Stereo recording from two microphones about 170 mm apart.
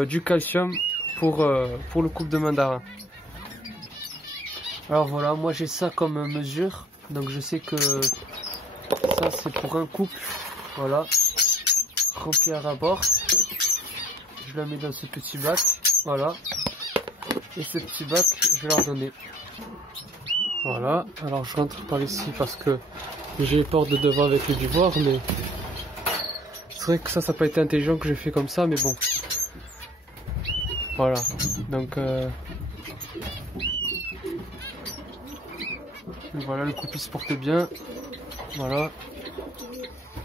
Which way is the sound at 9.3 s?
5° right (ahead or behind).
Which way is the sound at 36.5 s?
Centre (ahead or behind).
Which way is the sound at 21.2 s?
25° right (ahead or behind).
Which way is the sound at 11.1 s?
80° left.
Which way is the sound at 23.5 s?
35° right (ahead or behind).